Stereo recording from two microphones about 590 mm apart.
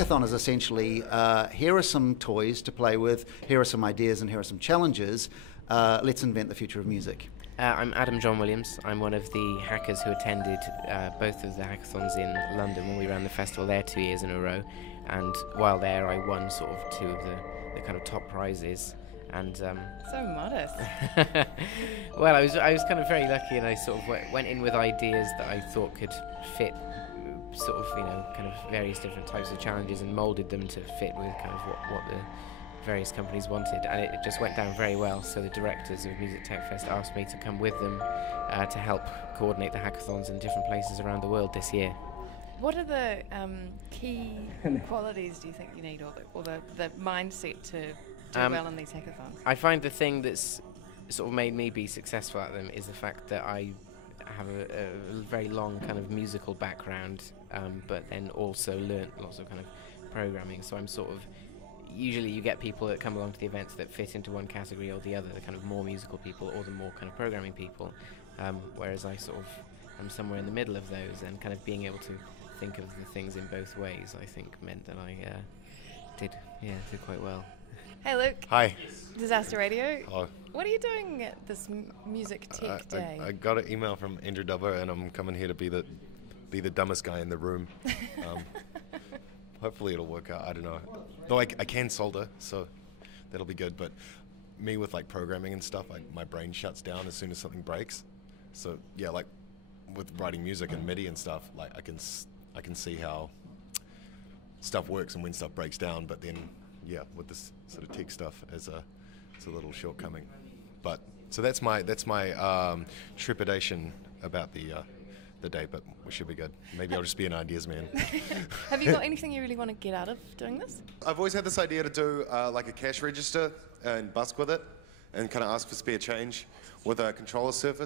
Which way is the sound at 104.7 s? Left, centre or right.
Left.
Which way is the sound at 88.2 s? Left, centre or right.
Right.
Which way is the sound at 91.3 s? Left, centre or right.
Left.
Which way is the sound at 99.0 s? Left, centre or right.
Left.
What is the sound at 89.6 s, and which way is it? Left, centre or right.
Speech, left.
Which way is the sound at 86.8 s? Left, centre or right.
Left.